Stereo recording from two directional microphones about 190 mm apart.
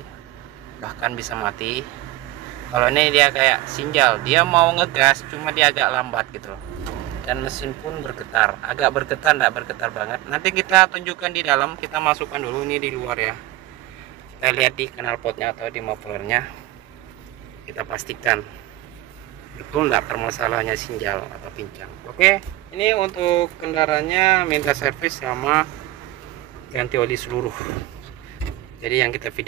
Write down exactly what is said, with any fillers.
bahkan bisa mati. Kalau ini dia kayak sinjal, dia mau ngegas cuma dia agak lambat gitu loh. Dan mesin pun bergetar, agak bergetar, enggak bergetar banget. Nanti kita tunjukkan di dalam, kita masukkan dulu ini di luar ya. Kita lihat di knalpotnya atau di muflernya, kita pastikan betul enggak permasalahannya sinjal atau pincang. Oke, ini untuk kendaraannya minta servis sama ganti oli seluruh. Jadi yang kita video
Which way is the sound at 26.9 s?
15° left (ahead or behind).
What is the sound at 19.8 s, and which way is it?
Speech, 5° left (ahead or behind).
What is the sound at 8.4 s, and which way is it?
Speech, 5° left (ahead or behind).